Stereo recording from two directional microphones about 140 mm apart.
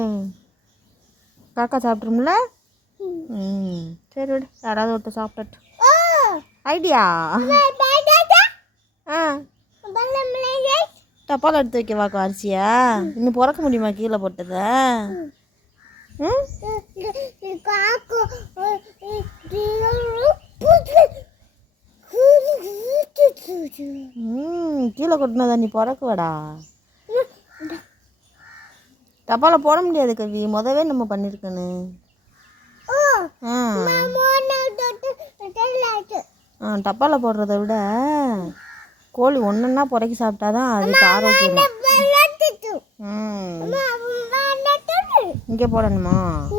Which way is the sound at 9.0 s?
15° right (ahead or behind).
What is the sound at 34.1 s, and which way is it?
Child singing, 50° right (ahead or behind).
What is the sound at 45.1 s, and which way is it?
Speech, 15° right (ahead or behind).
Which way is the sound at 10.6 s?
10° left (ahead or behind).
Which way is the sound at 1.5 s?
15° right (ahead or behind).